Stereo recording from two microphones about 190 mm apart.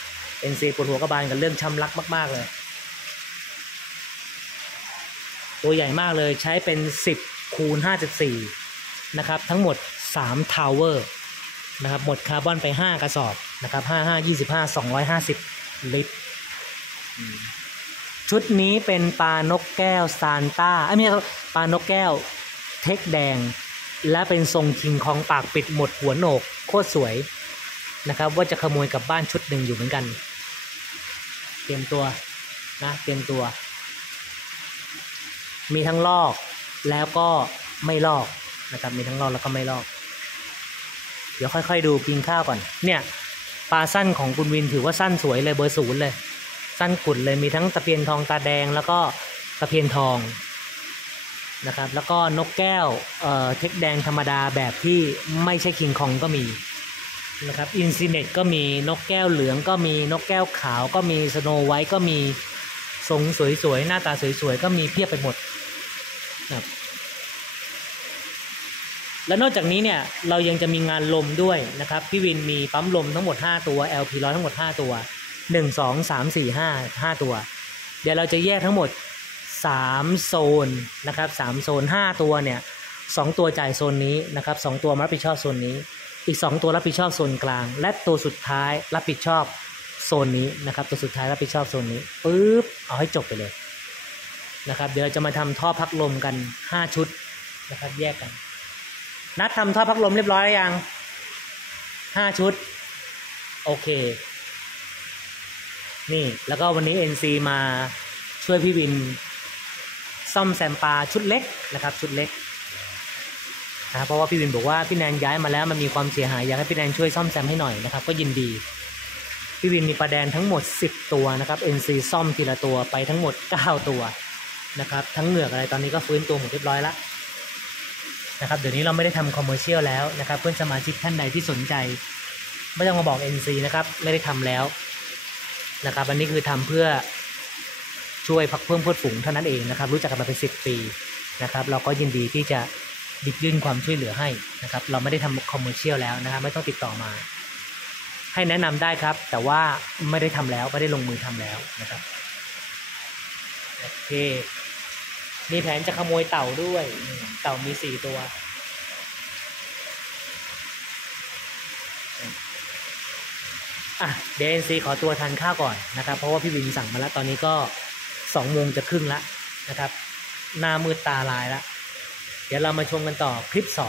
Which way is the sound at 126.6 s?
20° left (ahead or behind).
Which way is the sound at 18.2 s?
15° left (ahead or behind).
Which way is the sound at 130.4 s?
15° left (ahead or behind).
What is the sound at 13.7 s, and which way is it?
Speech, 20° left (ahead or behind).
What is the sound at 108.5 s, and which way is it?
Speech, 20° left (ahead or behind).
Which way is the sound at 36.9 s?
20° left (ahead or behind).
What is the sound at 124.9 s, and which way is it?
Sizzle, 20° left (ahead or behind).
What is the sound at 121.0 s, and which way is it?
Sizzle, 15° left (ahead or behind).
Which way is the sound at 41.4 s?
15° left (ahead or behind).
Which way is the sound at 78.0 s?
20° left (ahead or behind).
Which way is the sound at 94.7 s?
25° left (ahead or behind).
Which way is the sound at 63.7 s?
5° right (ahead or behind).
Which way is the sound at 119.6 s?
15° left (ahead or behind).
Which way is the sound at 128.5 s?
10° left (ahead or behind).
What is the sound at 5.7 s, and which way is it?
Sizzle, 25° left (ahead or behind).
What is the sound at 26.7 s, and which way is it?
Stir, 15° left (ahead or behind).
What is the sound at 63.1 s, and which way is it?
Speech, 10° left (ahead or behind).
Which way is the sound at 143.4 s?
10° left (ahead or behind).